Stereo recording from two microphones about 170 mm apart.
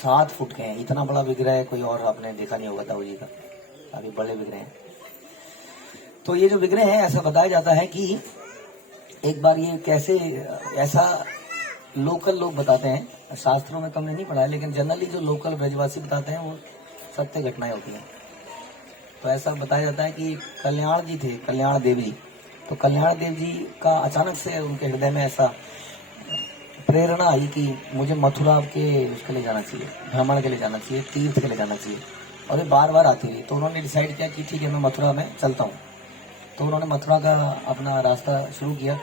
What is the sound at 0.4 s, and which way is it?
A man's voice, 35° left (ahead or behind).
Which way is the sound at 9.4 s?
40° left (ahead or behind).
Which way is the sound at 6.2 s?
35° left (ahead or behind).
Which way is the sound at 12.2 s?
35° left (ahead or behind).